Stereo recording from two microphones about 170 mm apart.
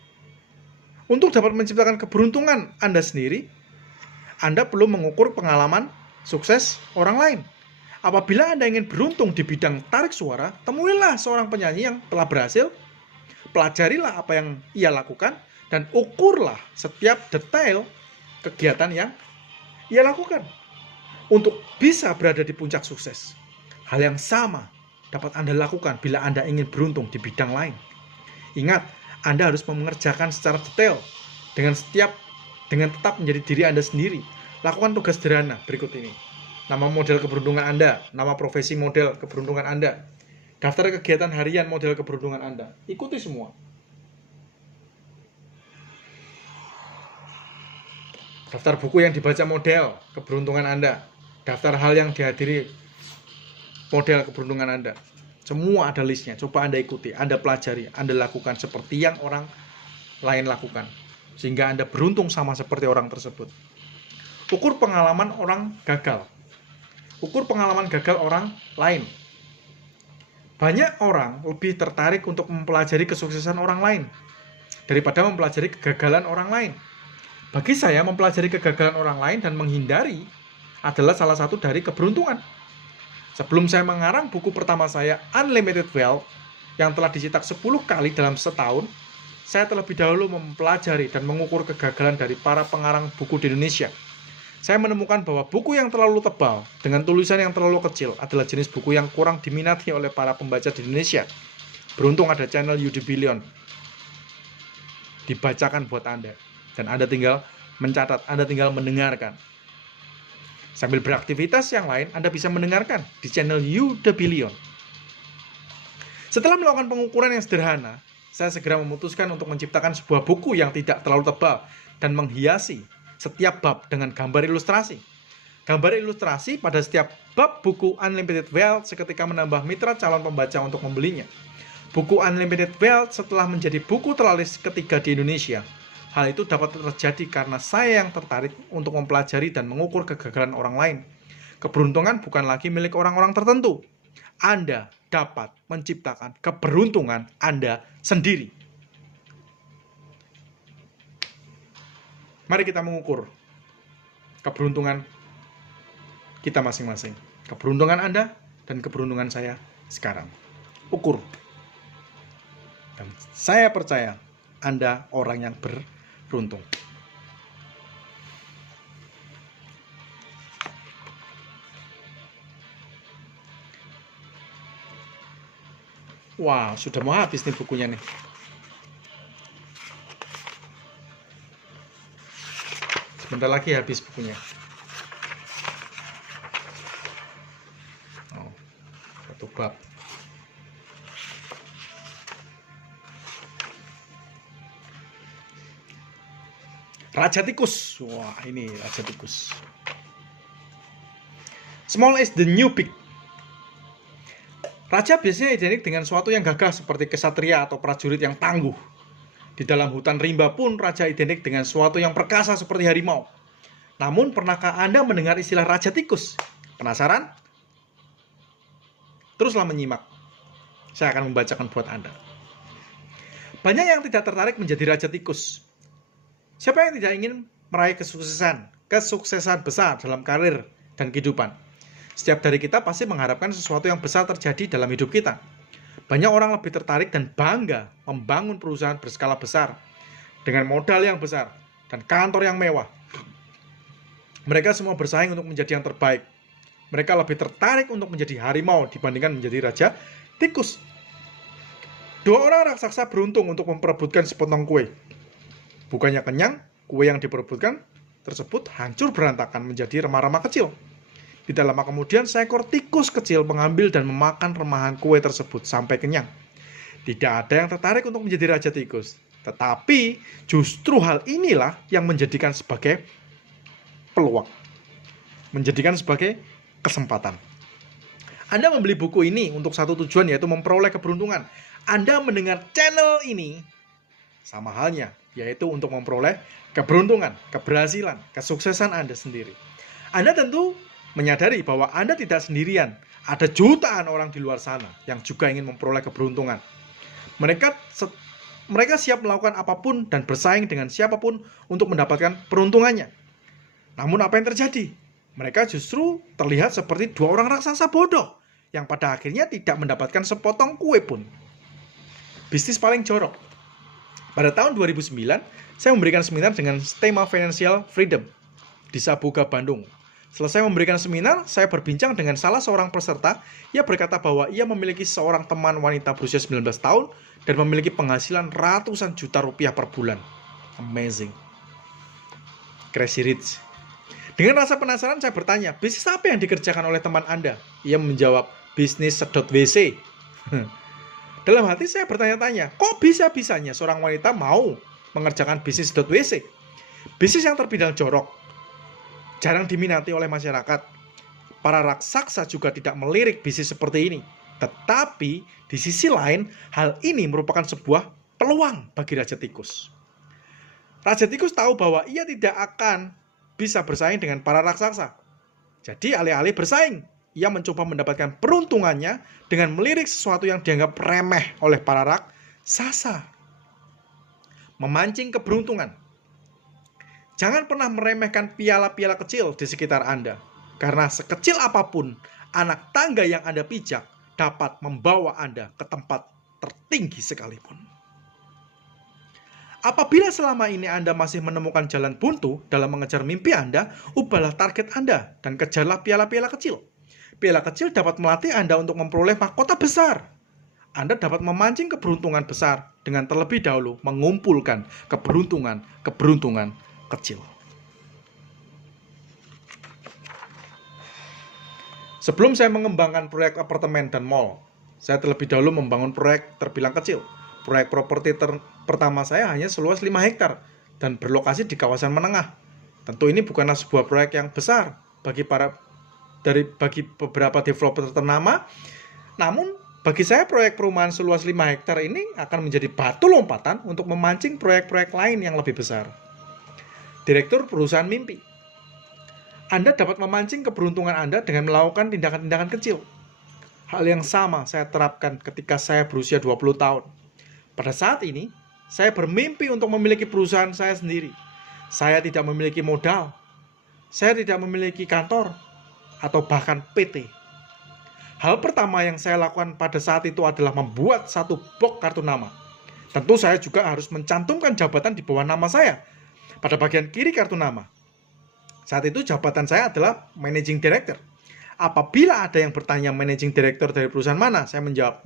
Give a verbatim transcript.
Untuk dapat menciptakan keberuntungan Anda sendiri, Anda perlu mengukur pengalaman sukses orang lain. Apabila Anda ingin beruntung di bidang tarik suara, temuilah seorang penyanyi yang telah berhasil, pelajarilah apa yang ia lakukan, dan ukurlah setiap detail kegiatan yang ia lakukan untuk bisa berada di puncak sukses. Hal yang sama dapat Anda lakukan bila Anda ingin beruntung di bidang lain. Ingat, Anda harus mengerjakan secara detail dengan setiap dengan tetap menjadi diri Anda sendiri. Lakukan tugas sederhana berikut ini. Nama model keberuntungan Anda, nama profesi model keberuntungan Anda, daftar kegiatan harian model keberuntungan Anda. Ikuti semua. Daftar buku yang dibaca model keberuntungan Anda, daftar hal yang dihadiri model keberuntungan Anda. Semua ada listnya, coba Anda ikuti, Anda pelajari, Anda lakukan seperti yang orang lain lakukan, sehingga Anda beruntung sama seperti orang tersebut. Ukur pengalaman orang gagal. Ukur pengalaman gagal orang lain. Banyak orang lebih tertarik untuk mempelajari kesuksesan orang lain daripada mempelajari kegagalan orang lain. Bagi saya, mempelajari kegagalan orang lain dan menghindari adalah salah satu dari keberuntungan. Sebelum saya mengarang buku pertama saya, Unlimited Wealth, yang telah dicetak sepuluh kali dalam setahun, saya terlebih dahulu mempelajari dan mengukur kegagalan dari para pengarang buku di Indonesia. Saya menemukan bahwa buku yang terlalu tebal dengan tulisan yang terlalu kecil adalah jenis buku yang kurang diminati oleh para pembaca di Indonesia. Beruntung ada channel Audibillion dibacakan buat Anda, dan Anda tinggal mencatat, Anda tinggal mendengarkan. Sambil beraktivitas yang lain, Anda bisa mendengarkan di channel Audibillion. Setelah melakukan pengukuran yang sederhana, saya segera memutuskan untuk menciptakan sebuah buku yang tidak terlalu tebal dan menghiasi setiap bab dengan gambar ilustrasi. Gambar ilustrasi pada setiap bab buku Unlimited Wealth seketika menambah mitra calon pembaca untuk membelinya. Buku Unlimited Wealth setelah menjadi buku terlaris ketiga di Indonesia. Hal itu dapat terjadi karena saya yang tertarik untuk mempelajari dan mengukur kegagalan orang lain. Keberuntungan bukan lagi milik orang-orang tertentu. Anda dapat menciptakan keberuntungan Anda sendiri. Mari kita mengukur keberuntungan kita masing-masing. Keberuntungan Anda dan keberuntungan saya sekarang. Ukur. Dan saya percaya Anda orang yang beruntung. Wah, sudah mau habis nih bukunya nih. Sebentar lagi habis bukunya. Oh, satu bab. Raja Tikus. Wah, ini Raja Tikus. Small is the new big. Raja biasanya identik dengan suatu yang gagah seperti kesatria atau prajurit yang tangguh. Di dalam hutan rimba pun raja identik dengan suatu yang perkasa seperti harimau. Namun, pernahkah Anda mendengar istilah Raja Tikus? Penasaran? Teruslah menyimak. Saya akan membacakan buat Anda. Banyak yang tidak tertarik menjadi Raja Tikus. Siapa yang tidak ingin meraih kesuksesan, kesuksesan besar dalam karir dan kehidupan? Setiap dari kita pasti mengharapkan sesuatu yang besar terjadi dalam hidup kita. Banyak orang lebih tertarik dan bangga membangun perusahaan berskala besar dengan modal yang besar dan kantor yang mewah. Mereka semua bersaing untuk menjadi yang terbaik. Mereka lebih tertarik untuk menjadi harimau dibandingkan menjadi raja tikus. Dua orang raksasa beruntung untuk memperebutkan sepotong kue. Bukannya kenyang, kue yang diperebutkan tersebut hancur berantakan menjadi remah-remah kecil. Tidak lama kemudian, seekor tikus kecil mengambil dan memakan remahan kue tersebut sampai kenyang. Tidak ada yang tertarik untuk menjadi raja tikus. Tetapi justru hal inilah yang menjadikan sebagai peluang. Menjadikan sebagai kesempatan. Anda membeli buku ini untuk satu tujuan, yaitu memperoleh keberuntungan. Anda mendengar channel ini sama halnya, yaitu untuk memperoleh keberuntungan, keberhasilan, kesuksesan Anda sendiri. Anda tentu menyadari bahwa Anda tidak sendirian. Ada jutaan orang di luar sana yang juga ingin memperoleh keberuntungan. Mereka mereka siap melakukan apapun dan bersaing dengan siapapun untuk mendapatkan peruntungannya. Namun apa yang terjadi? Mereka justru terlihat seperti dua orang raksasa bodoh yang pada akhirnya tidak mendapatkan sepotong kue pun. Bisnis paling jorok. Pada tahun dua ribu sembilan, saya memberikan seminar dengan tema Financial Freedom di Sabuga, Bandung. Selesai memberikan seminar, saya berbincang dengan salah seorang peserta. Ia berkata bahwa ia memiliki seorang teman wanita berusia sembilan belas tahun dan memiliki penghasilan ratusan juta rupiah per bulan. Amazing. Crazy rich. Dengan rasa penasaran, saya bertanya, bisnis apa yang dikerjakan oleh teman Anda? Ia menjawab, bisnis sedot W C. Dalam hati saya bertanya-tanya, kok bisa-bisanya seorang wanita mau mengerjakan bisnis sedot W C? Bisnis yang terbilang jorok, jarang diminati oleh masyarakat. Para raksasa juga tidak melirik bisnis seperti ini. Tetapi di sisi lain, hal ini merupakan sebuah peluang bagi Raja Tikus. Raja Tikus tahu bahwa ia tidak akan bisa bersaing dengan para raksasa. Jadi alih-alih bersaing, ia mencoba mendapatkan peruntungannya dengan melirik sesuatu yang dianggap remeh oleh para raksasa. Memancing keberuntungan. Jangan pernah meremehkan piala-piala kecil di sekitar Anda. Karena sekecil apapun, anak tangga yang Anda pijak dapat membawa Anda ke tempat tertinggi sekalipun. Apabila selama ini Anda masih menemukan jalan buntu dalam mengejar mimpi Anda, ubahlah target Anda dan kejarlah piala-piala kecil. Piala kecil dapat melatih Anda untuk memperoleh mahkota besar. Anda dapat memancing keberuntungan besar dengan terlebih dahulu mengumpulkan keberuntungan-keberuntungan kecil. Sebelum saya mengembangkan proyek apartemen dan mall, saya terlebih dahulu membangun proyek terbilang kecil. Proyek properti ter- pertama saya hanya seluas lima hektar dan berlokasi di kawasan menengah. Tentu ini bukanlah sebuah proyek yang besar bagi para dari bagi beberapa developer ternama. Namun bagi saya proyek perumahan seluas lima hektar ini akan menjadi batu lompatan untuk memancing proyek-proyek lain yang lebih besar. Direktur perusahaan mimpi. Anda dapat memancing keberuntungan Anda dengan melakukan tindakan-tindakan kecil. Hal yang sama saya terapkan ketika saya berusia dua puluh tahun. Pada saat ini, saya bermimpi untuk memiliki perusahaan saya sendiri. Saya tidak memiliki modal. Saya tidak memiliki kantor atau bahkan P T. Hal pertama yang saya lakukan pada saat itu adalah membuat satu box kartu nama. Tentu saya juga harus mencantumkan jabatan di bawah nama saya pada bagian kiri kartu nama. Saat itu jabatan saya adalah Managing Director. Apabila ada yang bertanya Managing Director dari perusahaan mana, saya menjawab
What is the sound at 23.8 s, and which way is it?
Speech, 65° right (ahead or behind).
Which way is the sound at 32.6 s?
65° right (ahead or behind).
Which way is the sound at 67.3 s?
80° right.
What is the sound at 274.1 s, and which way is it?
Speech, 40° right (ahead or behind).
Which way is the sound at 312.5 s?
60° right (ahead or behind).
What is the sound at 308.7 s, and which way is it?
Speech, 65° right (ahead or behind).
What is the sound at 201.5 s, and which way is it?
Speech, 60° right (ahead or behind).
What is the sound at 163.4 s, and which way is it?
Speech, 55° right (ahead or behind).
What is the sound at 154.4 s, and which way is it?
Speech, 60° right (ahead or behind).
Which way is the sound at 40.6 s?
70° right (ahead or behind).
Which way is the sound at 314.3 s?
60° right (ahead or behind).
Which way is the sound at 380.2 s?
60° right (ahead or behind).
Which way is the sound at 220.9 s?
70° right (ahead or behind).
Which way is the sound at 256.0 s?
65° right (ahead or behind).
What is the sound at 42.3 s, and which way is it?
A man's voice, 45° right (ahead or behind).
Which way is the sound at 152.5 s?
60° right (ahead or behind).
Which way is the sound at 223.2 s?
65° right (ahead or behind).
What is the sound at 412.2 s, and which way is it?
Speech, 60° right (ahead or behind).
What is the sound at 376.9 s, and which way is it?
Speech, 60° right (ahead or behind).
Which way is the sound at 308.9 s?
60° right (ahead or behind).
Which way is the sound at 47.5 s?
15° right (ahead or behind).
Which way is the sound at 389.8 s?
60° right (ahead or behind).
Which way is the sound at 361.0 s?
50° right (ahead or behind).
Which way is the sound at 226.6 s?
70° right (ahead or behind).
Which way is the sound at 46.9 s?
20° right (ahead or behind).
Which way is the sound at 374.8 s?
65° right (ahead or behind).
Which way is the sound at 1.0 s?
65° right (ahead or behind).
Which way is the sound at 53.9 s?
65° right (ahead or behind).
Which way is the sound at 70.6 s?
75° right (ahead or behind).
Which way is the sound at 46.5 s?
35° right (ahead or behind).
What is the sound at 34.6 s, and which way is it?
Speech, 65° right (ahead or behind).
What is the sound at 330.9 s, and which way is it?
Speech, 55° right (ahead or behind).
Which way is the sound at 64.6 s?
75° right (ahead or behind).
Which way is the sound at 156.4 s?
60° right (ahead or behind).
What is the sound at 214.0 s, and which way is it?
Speech, 55° right (ahead or behind).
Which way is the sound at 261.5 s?
60° right (ahead or behind).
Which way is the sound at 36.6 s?
90° right.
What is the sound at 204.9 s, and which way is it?
Speech, 65° right (ahead or behind).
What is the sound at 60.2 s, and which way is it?
Speech, 70° right (ahead or behind).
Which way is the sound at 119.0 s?
65° right (ahead or behind).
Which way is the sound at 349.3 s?
60° right (ahead or behind).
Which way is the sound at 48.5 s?
80° right.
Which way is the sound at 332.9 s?
60° right (ahead or behind).